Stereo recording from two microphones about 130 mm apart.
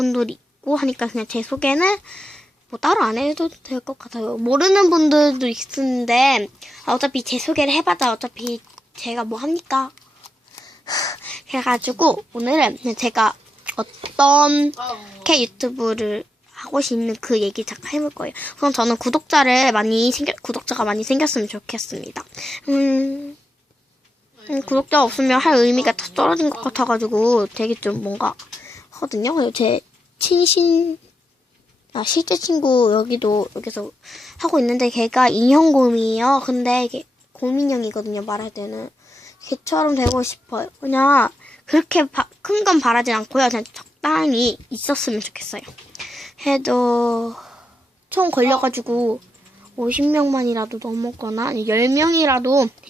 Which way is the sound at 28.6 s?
25° left (ahead or behind).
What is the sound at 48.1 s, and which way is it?
A woman's voice, 15° right (ahead or behind).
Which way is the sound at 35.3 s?
5° left (ahead or behind).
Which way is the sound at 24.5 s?
10° left (ahead or behind).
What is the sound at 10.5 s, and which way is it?
Gasp, 30° left (ahead or behind).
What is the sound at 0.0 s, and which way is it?
Speech, centre (ahead or behind).